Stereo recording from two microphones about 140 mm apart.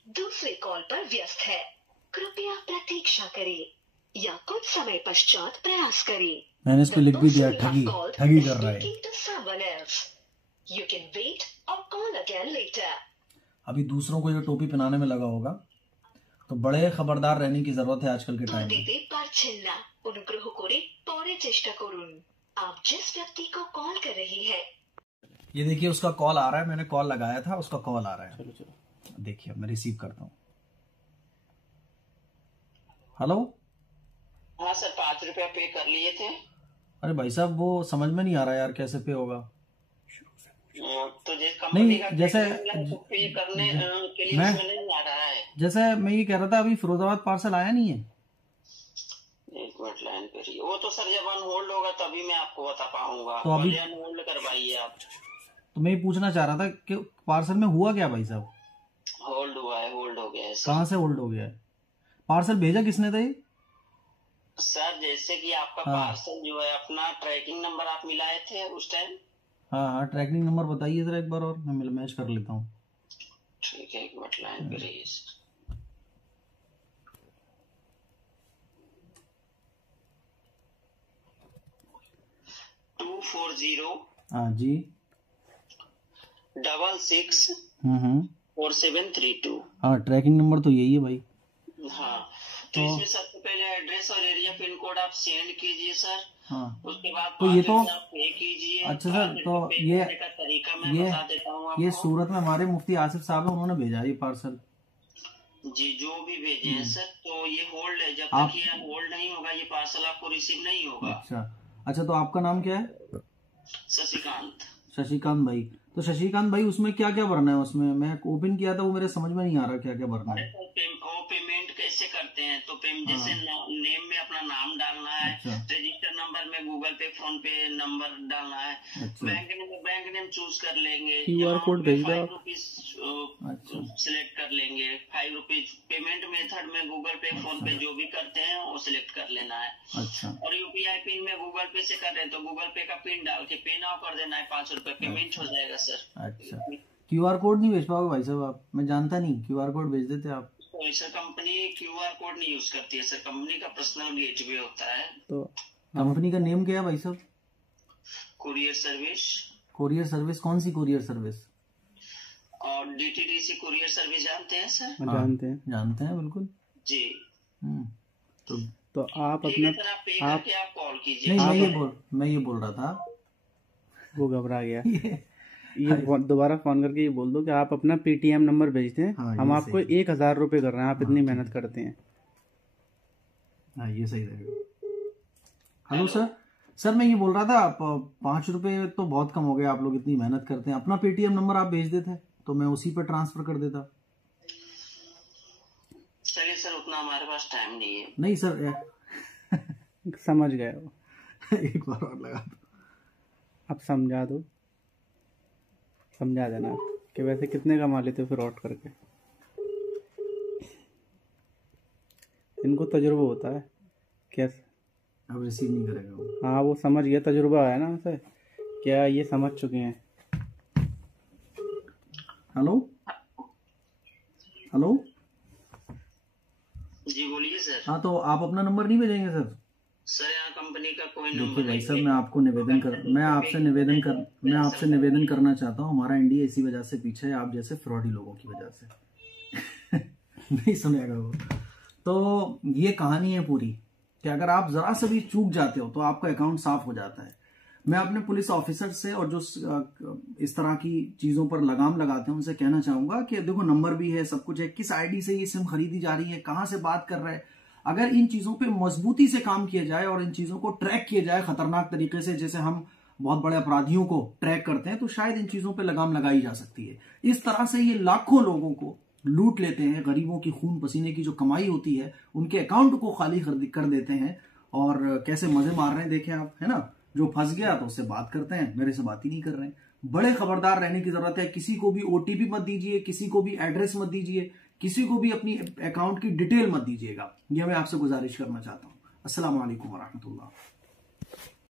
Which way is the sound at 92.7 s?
15° left (ahead or behind).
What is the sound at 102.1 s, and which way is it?
Speech, 20° left (ahead or behind).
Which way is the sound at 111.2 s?
15° left (ahead or behind).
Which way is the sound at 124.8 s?
10° left (ahead or behind).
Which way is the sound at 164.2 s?
35° left (ahead or behind).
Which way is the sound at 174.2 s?
5° left (ahead or behind).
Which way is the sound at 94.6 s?
10° left (ahead or behind).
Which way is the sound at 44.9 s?
20° left (ahead or behind).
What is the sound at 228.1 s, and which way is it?
Speech, 15° left (ahead or behind).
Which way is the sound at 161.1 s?
25° left (ahead or behind).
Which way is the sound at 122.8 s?
10° left (ahead or behind).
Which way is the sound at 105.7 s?
15° left (ahead or behind).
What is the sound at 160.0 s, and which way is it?
Speech, 35° left (ahead or behind).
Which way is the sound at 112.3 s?
15° left (ahead or behind).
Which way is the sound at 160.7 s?
10° left (ahead or behind).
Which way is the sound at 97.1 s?
15° left (ahead or behind).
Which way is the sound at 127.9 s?
15° left (ahead or behind).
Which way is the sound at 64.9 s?
15° left (ahead or behind).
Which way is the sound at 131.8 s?
35° right (ahead or behind).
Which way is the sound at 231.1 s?
10° left (ahead or behind).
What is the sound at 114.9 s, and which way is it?
Speech, 15° left (ahead or behind).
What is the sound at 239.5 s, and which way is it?
Cough, 15° left (ahead or behind).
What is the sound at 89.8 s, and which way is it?
Speech, 40° right (ahead or behind).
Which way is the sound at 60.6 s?
Centre (ahead or behind).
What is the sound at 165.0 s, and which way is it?
A man's voice, 15° left (ahead or behind).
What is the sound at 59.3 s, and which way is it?
Speech, 15° left (ahead or behind).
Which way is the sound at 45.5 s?
Centre (ahead or behind).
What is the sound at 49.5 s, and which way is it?
A man's voice, 15° left (ahead or behind).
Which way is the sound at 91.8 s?
20° left (ahead or behind).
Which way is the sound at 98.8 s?
20° left (ahead or behind).